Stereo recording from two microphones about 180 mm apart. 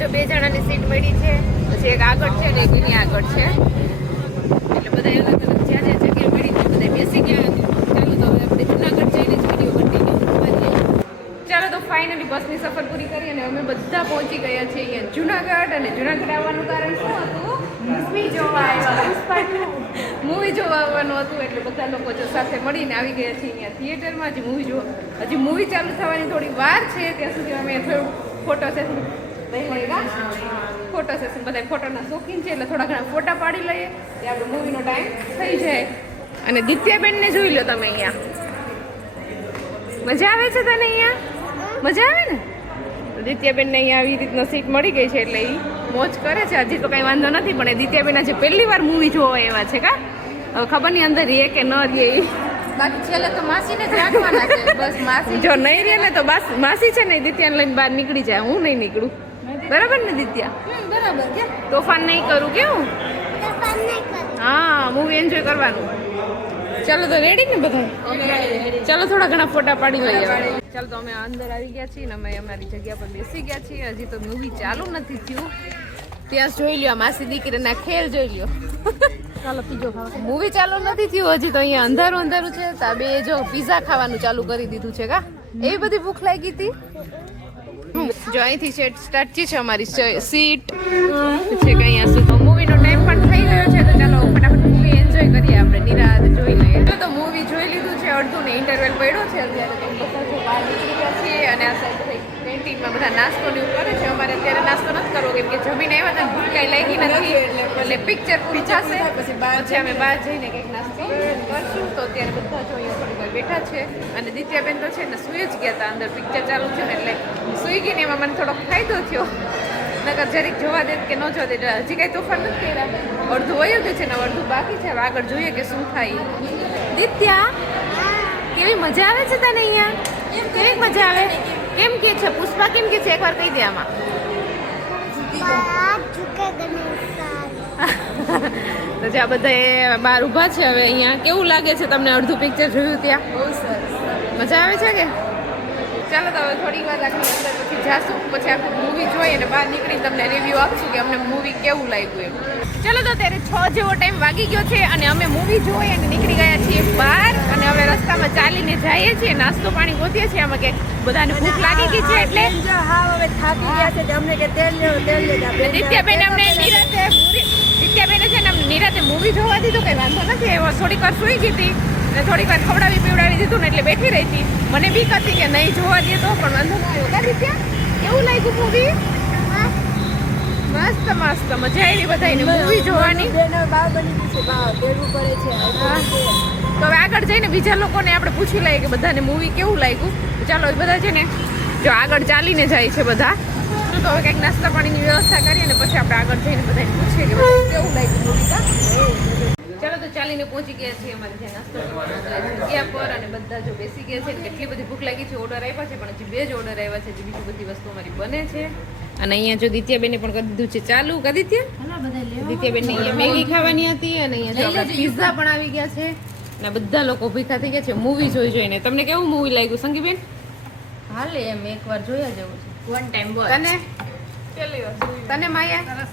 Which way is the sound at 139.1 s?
5° left (ahead or behind).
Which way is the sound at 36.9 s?
15° left (ahead or behind).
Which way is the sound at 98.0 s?
10° left (ahead or behind).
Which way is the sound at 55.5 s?
15° left (ahead or behind).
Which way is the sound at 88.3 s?
15° right (ahead or behind).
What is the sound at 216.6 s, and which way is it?
Speech, 35° left (ahead or behind).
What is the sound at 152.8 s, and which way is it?
Speech, centre (ahead or behind).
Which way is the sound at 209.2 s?
70° left (ahead or behind).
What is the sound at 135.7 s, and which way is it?
Children playing, 5° left (ahead or behind).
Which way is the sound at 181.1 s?
10° left (ahead or behind).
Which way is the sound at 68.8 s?
25° left (ahead or behind).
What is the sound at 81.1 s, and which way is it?
A woman's voice, 20° left (ahead or behind).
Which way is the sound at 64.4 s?
10° left (ahead or behind).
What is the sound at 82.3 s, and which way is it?
Speech, 25° right (ahead or behind).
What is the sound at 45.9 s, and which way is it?
A woman's voice, 5° left (ahead or behind).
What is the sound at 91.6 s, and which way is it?
Music, 45° left (ahead or behind).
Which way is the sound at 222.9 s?
70° right (ahead or behind).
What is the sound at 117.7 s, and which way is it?
A woman's voice, centre (ahead or behind).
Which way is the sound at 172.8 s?
10° left (ahead or behind).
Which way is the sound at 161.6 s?
10° left (ahead or behind).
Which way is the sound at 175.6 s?
10° left (ahead or behind).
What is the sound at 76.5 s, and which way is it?
A woman's voice, 40° right (ahead or behind).